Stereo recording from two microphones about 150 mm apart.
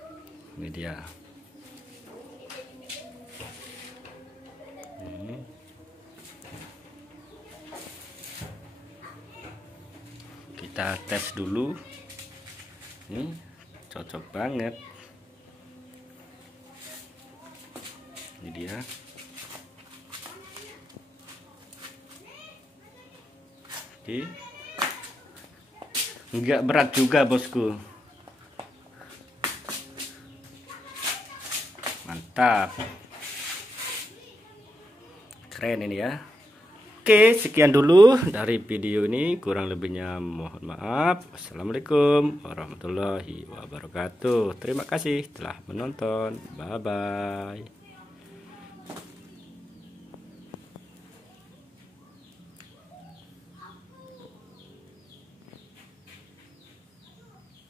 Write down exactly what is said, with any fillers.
Ini dia. Ini. Kita tes dulu. Ini cocok banget. Ini dia. Oke. Enggak berat juga, bosku. Mantap. Keren ini ya. Oke, sekian dulu dari video ini. Kurang lebihnya mohon maaf. Wassalamualaikum warahmatullahi wabarakatuh. Terima kasih telah menonton. Bye bye.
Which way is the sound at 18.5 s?
Centre (ahead or behind).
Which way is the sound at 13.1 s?
5° right (ahead or behind).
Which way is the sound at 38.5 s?
10° right (ahead or behind).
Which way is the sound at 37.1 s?
10° right (ahead or behind).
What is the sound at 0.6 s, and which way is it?
Speech, 5° right (ahead or behind).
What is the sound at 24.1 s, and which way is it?
Speech, 10° right (ahead or behind).